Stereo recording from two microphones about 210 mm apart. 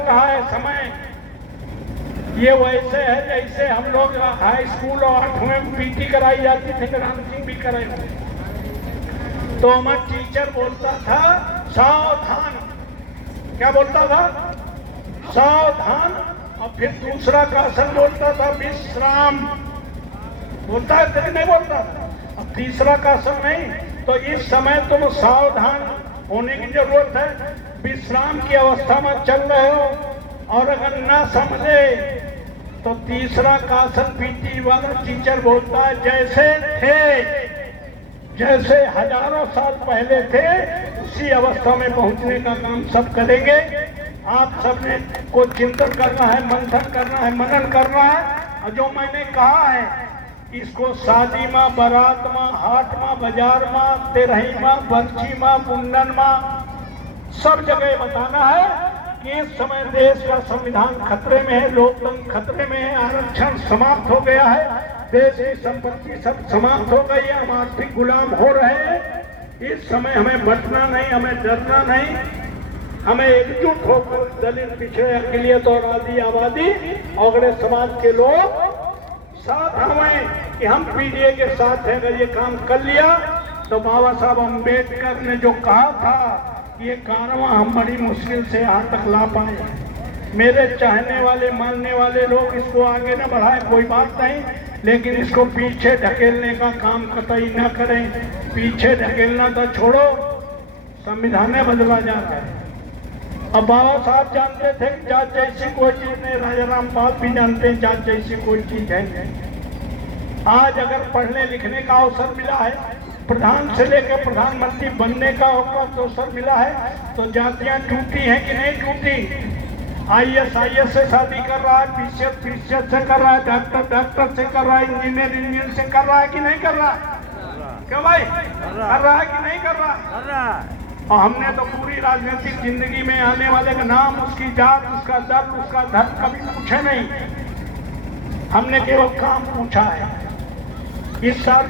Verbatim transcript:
रहा है समय ये वैसे है जैसे हम लोग हाई स्कूल और आठवीं में पीटी कराई जाती थी, डांसिंग भी कराई तो हमारा टीचर बोलता था सावधान, क्या बोलता था? सावधान। और फिर दूसरा का आसन बोलता था विश्राम, बोलता है नहीं बोलता था। अब तीसरा का आसन नहीं, तो इस समय तुम सावधान होने की जरूरत है, विश्राम की अवस्था में चल रहे हो। और अगर ना समझे तो तीसरा का आसन पीटी वाला टीचर बोलता है जैसे थे, जैसे हजारों साल पहले थे उसी अवस्था में पहुंचने का काम सब करेंगे। आप सबने को चिंतन करना है, मंथन करना है, मनन करना है। और जो मैंने कहा है इसको शादी में, बारात में, हाट में, बाजार में, तेरही में, बर्ची में, मुंडन में, सब जगह बताना है कि इस समय देश का संविधान खतरे में है, लोकतंत्र खतरे में है, आरक्षण समाप्त हो गया है, देश की संपत्ति सब समाप्त हो गई है, हम आर्थिक गुलाम हो रहे हैं। इस समय हमें बचना नहीं, हमें डरना नहीं, हमें एकजुट होकर दलित, पिछड़े, अकेलियत और आदि आबादी अगले समाज के लोग साथ हमें कि हम पीडीए के साथ हैं। अगर ये काम कर लिया तो बाबा साहब अम्बेडकर ने जो कहा था ये कारवां हम बड़ी मुश्किल से यहाँ तक ला पाए। मेरे चाहने वाले, मानने वाले लोग इसको आगे न बढ़ाए कोई बात नहीं, लेकिन इसको पीछे ढकेलने का काम कतई न करें। पीछे ढकेलना तो छोड़ो, संविधान बदला जाता है। अब बाबा साहब जानते थे कि जात जैसी कोई चीज नहीं, राजा रामपाल भी जानते हैं जात जैसी कोई चीज है। आज अगर पढ़ने लिखने का अवसर मिला है, प्रधान से लेकर प्रधानमंत्री बनने का अवसर मिला है, तो जातियां टूटी हैं कि नहीं टूटी? आई एस आई एस से शादी कर रहा है, पीसीएस पीसीएस से कर रहा है, डॉक्टर डॉक्टर से कर रहा है, इंजीनियर इंजीनियर से कर रहा है कि नहीं कर रहा? क्यों भाई कर रहा है कि नहीं कर रहा? कर रहा है। और हमने तो पूरी राजनीतिक जिंदगी में आने वाले का नाम, उसकी जात, उसका दर्द, उसका धर्म कभी पूछे नहीं, हमने केवल काम पूछा है। इस साल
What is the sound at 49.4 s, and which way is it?
A man's voice, 40° left (ahead or behind).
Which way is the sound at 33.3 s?
40° left (ahead or behind).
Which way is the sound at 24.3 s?
35° left (ahead or behind).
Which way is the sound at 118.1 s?
50° left (ahead or behind).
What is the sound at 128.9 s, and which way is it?
Speech, 40° left (ahead or behind).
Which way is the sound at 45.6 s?
50° left (ahead or behind).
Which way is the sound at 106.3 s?
50° left (ahead or behind).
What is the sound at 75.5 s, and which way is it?
Speech, 55° left (ahead or behind).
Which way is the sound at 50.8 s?
35° left (ahead or behind).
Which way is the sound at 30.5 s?
40° left (ahead or behind).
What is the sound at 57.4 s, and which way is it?
A man's voice, 30° left (ahead or behind).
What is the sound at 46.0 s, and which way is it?
Speech, 35° left (ahead or behind).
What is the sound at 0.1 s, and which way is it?
Speech, 40° left (ahead or behind).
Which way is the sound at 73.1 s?
60° left (ahead or behind).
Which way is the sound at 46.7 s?
45° left (ahead or behind).